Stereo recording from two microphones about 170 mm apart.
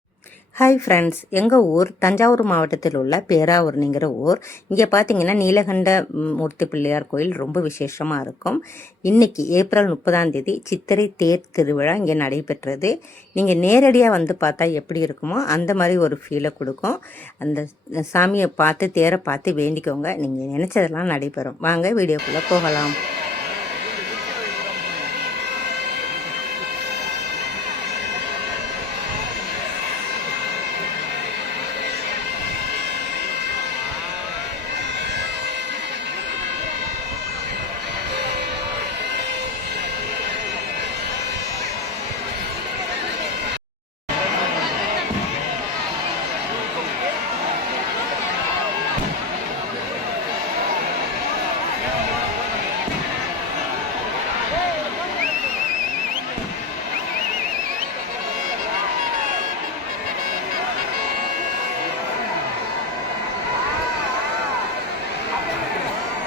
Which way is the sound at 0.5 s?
15° left (ahead or behind).